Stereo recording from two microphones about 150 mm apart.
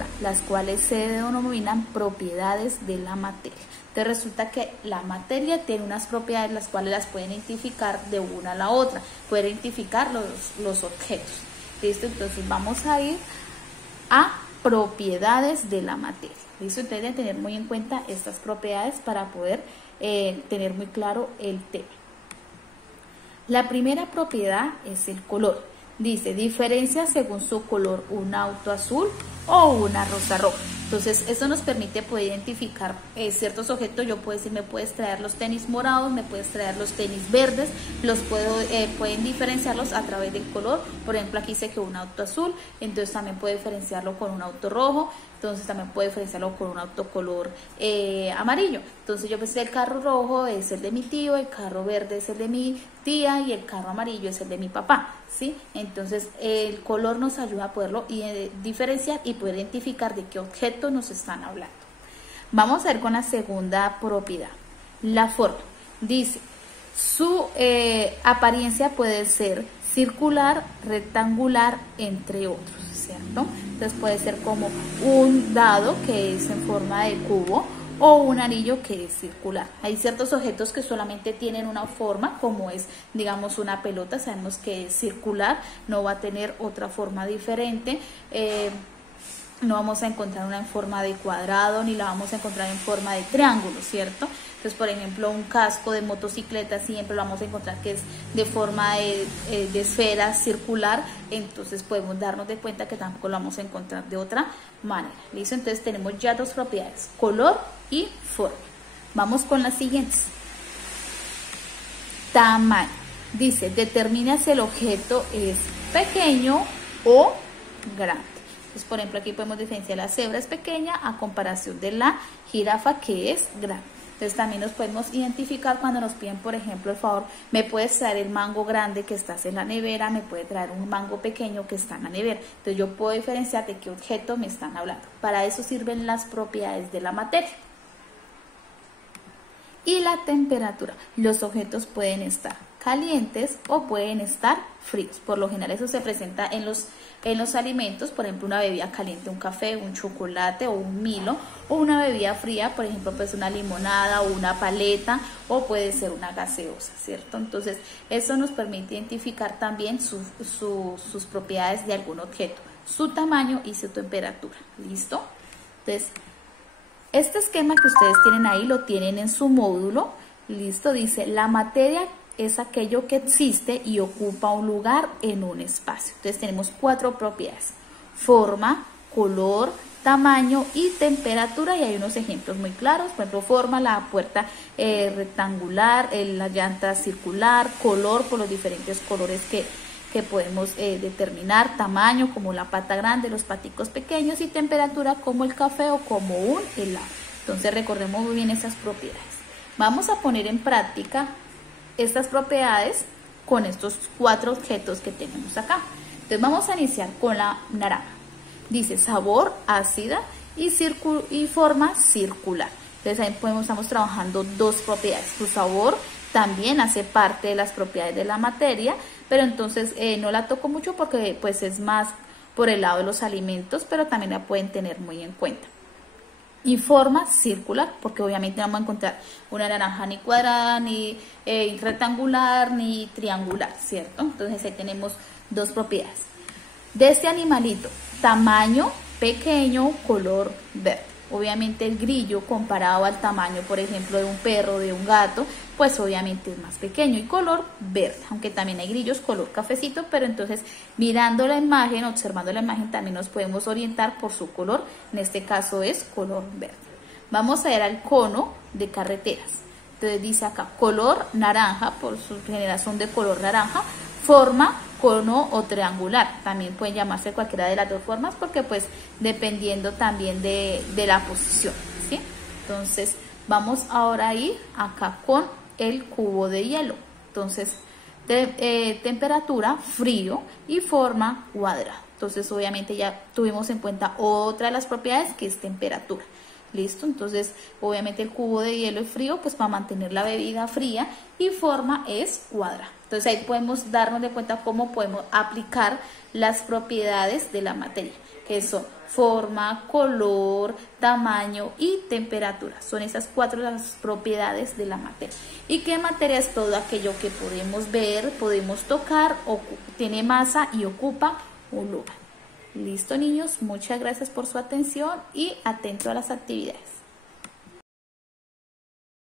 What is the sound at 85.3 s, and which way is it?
A woman's voice, 5° right (ahead or behind).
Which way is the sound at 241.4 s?
Centre (ahead or behind).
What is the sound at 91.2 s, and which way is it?
A woman's voice, centre (ahead or behind).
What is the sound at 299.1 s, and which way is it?
A woman's voice, 5° right (ahead or behind).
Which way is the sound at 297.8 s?
30° left (ahead or behind).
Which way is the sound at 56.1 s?
30° left (ahead or behind).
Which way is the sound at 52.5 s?
10° right (ahead or behind).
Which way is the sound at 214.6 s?
25° left (ahead or behind).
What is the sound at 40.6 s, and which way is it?
A woman's voice, 5° right (ahead or behind).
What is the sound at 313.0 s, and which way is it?
A woman's voice, 10° right (ahead or behind).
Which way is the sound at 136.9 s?
10° right (ahead or behind).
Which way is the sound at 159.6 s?
5° right (ahead or behind).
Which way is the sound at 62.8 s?
5° right (ahead or behind).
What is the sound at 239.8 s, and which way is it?
Speech, 15° left (ahead or behind).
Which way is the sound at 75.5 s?
5° right (ahead or behind).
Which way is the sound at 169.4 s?
20° left (ahead or behind).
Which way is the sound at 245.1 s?
Centre (ahead or behind).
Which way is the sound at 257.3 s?
5° right (ahead or behind).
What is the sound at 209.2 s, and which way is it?
A woman's voice, centre (ahead or behind).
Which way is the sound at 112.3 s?
10° right (ahead or behind).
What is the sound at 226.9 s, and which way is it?
A woman's voice, 10° right (ahead or behind).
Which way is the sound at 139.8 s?
10° right (ahead or behind).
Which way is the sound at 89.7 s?
5° right (ahead or behind).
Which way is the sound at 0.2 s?
10° left (ahead or behind).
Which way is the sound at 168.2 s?
10° right (ahead or behind).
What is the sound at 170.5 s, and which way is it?
A woman's voice, 10° right (ahead or behind).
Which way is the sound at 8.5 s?
5° right (ahead or behind).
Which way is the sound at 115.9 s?
5° right (ahead or behind).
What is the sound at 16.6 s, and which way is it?
A woman's voice, 10° right (ahead or behind).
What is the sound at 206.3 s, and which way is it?
A woman's voice, 10° right (ahead or behind).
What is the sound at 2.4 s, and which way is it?
A woman's voice, centre (ahead or behind).